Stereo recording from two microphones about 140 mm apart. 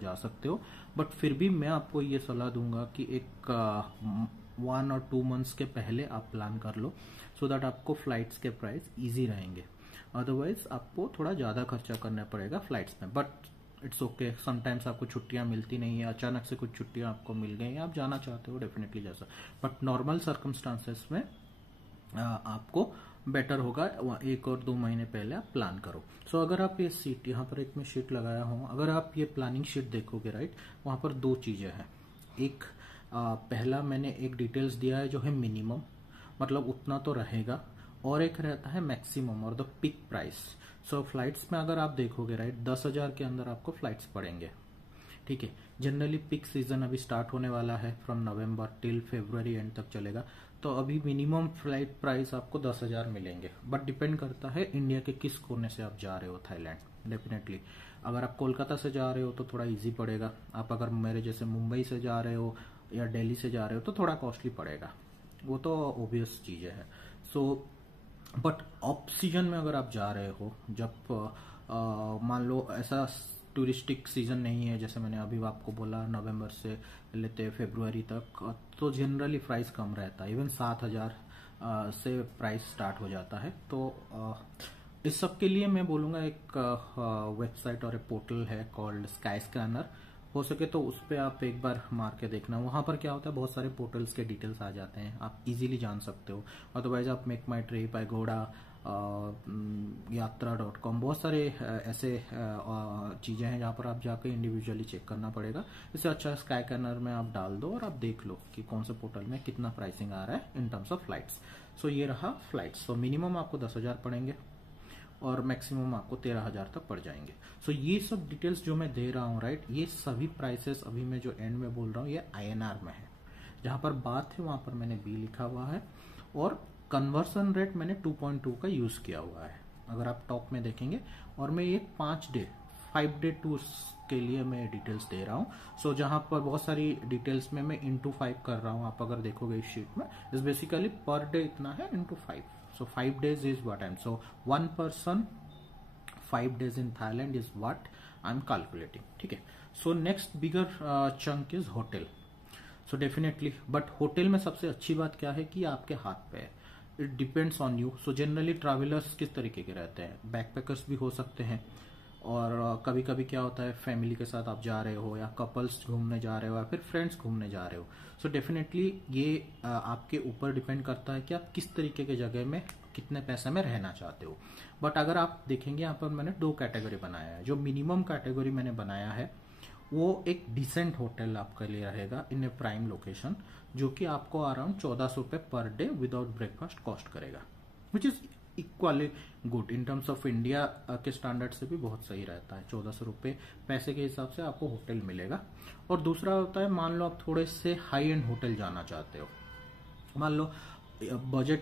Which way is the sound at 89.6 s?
10° right (ahead or behind).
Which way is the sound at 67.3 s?
10° right (ahead or behind).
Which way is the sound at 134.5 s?
5° right (ahead or behind).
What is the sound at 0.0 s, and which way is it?
Speech, 10° right (ahead or behind).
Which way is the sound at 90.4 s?
10° right (ahead or behind).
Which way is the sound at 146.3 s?
5° right (ahead or behind).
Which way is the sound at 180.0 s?
5° right (ahead or behind).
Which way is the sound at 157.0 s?
10° right (ahead or behind).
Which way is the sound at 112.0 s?
10° right (ahead or behind).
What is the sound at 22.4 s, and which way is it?
Speech, 10° right (ahead or behind).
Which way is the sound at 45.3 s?
10° right (ahead or behind).